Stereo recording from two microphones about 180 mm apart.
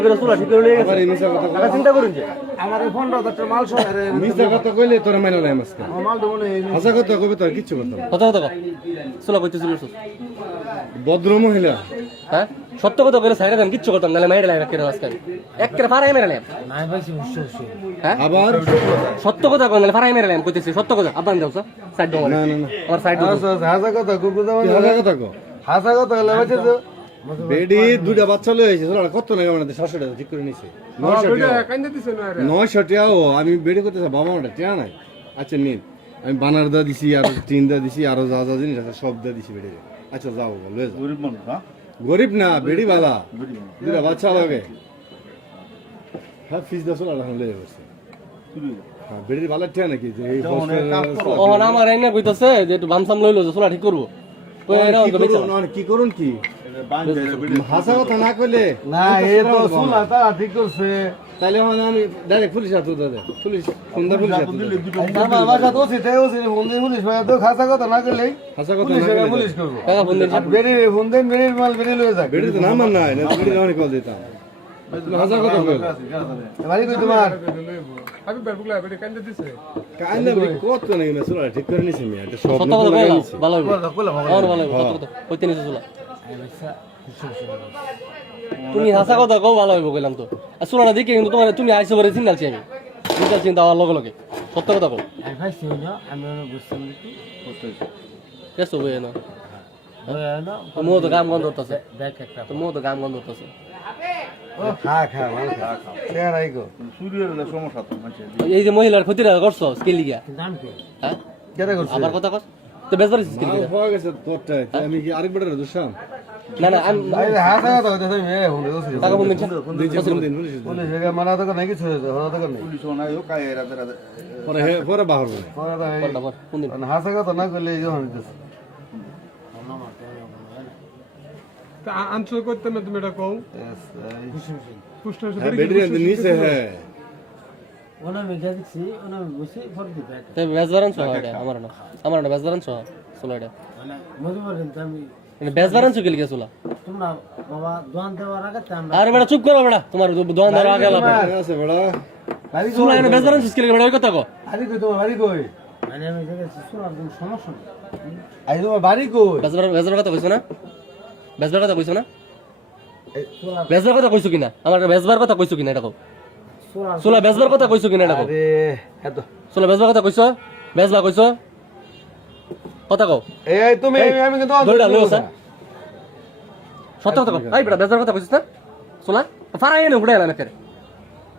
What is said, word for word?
চিন্তা করুন যে আমার পনেরো হাজার টাকা মাল সহ মিথ্যা কথা কইলে তোর মাইনা নাই আজকে মাল দেবো না হাসা কথা কইবে তোর কিচ্ছু করতে কথা কথা সোলা কইতে ছিল ভদ্র মহিলা হ্যাঁ সত্য কথা কইলে সাইরা দেন কিচ্ছু করতাম নালে মাইরা লাগে কেন আজকে এক করে ফারাই মেরে নেন নাই ভাই হ্যাঁ আবার সত্য কথা কইলে ফারাই মেরে নেন কইতেছি সত্য কথা আবান দাও স্যার সাইড দাও না না আমার সাইড দাও হাসা কথা কুকু দাও হাসা কথা কো হাসা কথা কইলে বাজে তো বেডি দুইটা বাচ্চা লই আইছে ওরা কত না আমাদের সাতশো টাকা ঠিক করে নিছে নয়শো টাকা কাইন্দা দিছে না আরে নয়শো টাকা ও আমি বেডি করতেছ বাবা ওটা টাকা নাই আচ্ছা নিন আমি বানার দা দিছি আর তিন দা দিছি আর যা যা জিনিস আছে সব দা দিছি বেডি আচ্ছা যাও লয়ে যাও গরিব মানুষ হ্যাঁ গরিব না বেডি বালা দুইটা বাচ্চা লাগে হ্যাঁ ফিস দাও ওরা এখন লয়ে গেছে হ্যাঁ বেডি বালা টাকা নাকি যে এই ও না আমার আইনা কইতাছে যে একটু বামসাম লইলো যে সোলা ঠিক করব কই এরা কি করুন কি হাসা কথা না কইলে না এ তো সোলা তা ঠিক করছে তাইলে আমি ডাইরেক্ট পুলিশ হাতে দাদা পুলিশ সুন্দর পুলিশ হাতে না আমার সাথে ওসি তাই ওসি ফোন দিয়ে পুলিশ ভাই তো হাসা কথা না কইলে হাসা কথা না পুলিশ করব টাকা ফোন দেন বেরি ফোন দেন বেরি মাল বেরি লয়ে যাক বেরি তো নাম নাই না বেরি নামে কল দিতাম হাসা কথা কইল ভাই কই তোমার আমি বেরবুলা বেরি কান্দে দিছে কান্দে বেরি কত নাই না সোলা ঠিক করে নিছে আমি এটা সব কথা বলা ভালো ভালো আর ভালো কথা কইতে নিছে সোলা তুমি হাসা কথা কও ভালো হইব কইলাম তো আর সোনাটা দেখি কিন্তু তোমার তুমি আইছো বলে চিন্তাছি আমি চিন্তা চিন্তা হওয়ার লগে লগে সত্য কথা কও আর ভাই সে না আমি বুঝতাম কি কত কেসো হই না হই না মো তো কাম বন্ধ হতাছে দেখ একটা তো মো তো কাম বন্ধ হতাছে খা খা ভালো খা খা শেয়ার আইগো সূর্যের না সমস্যা তো মানে এই যে মহিলার ক্ষতিটা করছো কি লিগা দাম কি হ্যাঁ কেটা করছ আবার কথা কর তো বেজবারিস কি লিগা হয়ে গেছে তোরটা আমি কি আরেক বড় দোষাম না না আমি হাসা কথা কইতাছি মে হুন দোষি টাকা বন্ধ দিন দিন পুলিশ পুলিশ এর মানা তো নাই কিছু হইছে হলো তো নাই পুলিশ নাই ও কাই এরা এরা পরে হে পরে বাহির হবে পরে পরে কোন দিন হাসা কথা না কইলে এই হন দিছে তা আনসার করতে না তুমি এটা কও পুষ্টার সাথে বেডরি নিচে হ্যাঁ ওনা মে দেখছি ওনা বসে ফর দিবে তে বেজবারান সহ এটা আমার না আমার না বেজবারান সহ সোলাটা মানে মজুবরেন আমি মানে বেজবারান সহ গেল সোলা তোমরা বাবা দোয়ান দেওয়ার আগে আমরা আরে বেটা চুপ করো বেটা তোমার দোয়ান দেওয়ার আগে লাগবে আছে বেটা ভাই সোলা এনে বেজবারান সহ গেল বেটা ওই কথা কও আরে কই তোমার বাড়ি কই মানে আমি দেখেছি সোলার কোনো সমস্যা আই তোমার বাড়ি কই বেজবার বেজবার কথা কইছো না বেজবার কথা কইছো না বেজবার কথা কইছো কিনা আমার বেজবার কথা কইছো কিনা এটা কও সোলা বেজবার কথা কইছো কিনা এটা কও আরে এত সোলা বেজবার কথা কইছো বেজবা কইছো কথা কও এই তুমি আমি কিন্তু ধরে লও স্যার সত্য কথা কও এই বেটা বেজবার কথা কইছিস না সোলা ফারাই এনে উড়াইলা না করে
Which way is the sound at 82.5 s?
30° right (ahead or behind).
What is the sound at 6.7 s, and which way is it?
Speech, 55° right (ahead or behind).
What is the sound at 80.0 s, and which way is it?
A man's voice, 50° right (ahead or behind).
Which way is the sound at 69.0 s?
20° right (ahead or behind).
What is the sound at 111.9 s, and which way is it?
Speech, 35° right (ahead or behind).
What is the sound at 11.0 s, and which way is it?
Speech, 50° right (ahead or behind).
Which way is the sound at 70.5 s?
15° right (ahead or behind).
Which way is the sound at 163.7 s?
55° right (ahead or behind).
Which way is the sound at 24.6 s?
50° right (ahead or behind).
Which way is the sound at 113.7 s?
55° right (ahead or behind).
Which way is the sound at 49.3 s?
55° right (ahead or behind).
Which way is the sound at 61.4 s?
60° right (ahead or behind).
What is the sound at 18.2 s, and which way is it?
Speech, 55° right (ahead or behind).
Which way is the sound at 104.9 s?
20° right (ahead or behind).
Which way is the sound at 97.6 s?
25° right (ahead or behind).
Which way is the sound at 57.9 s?
50° right (ahead or behind).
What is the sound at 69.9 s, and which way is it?
A man's voice, 30° right (ahead or behind).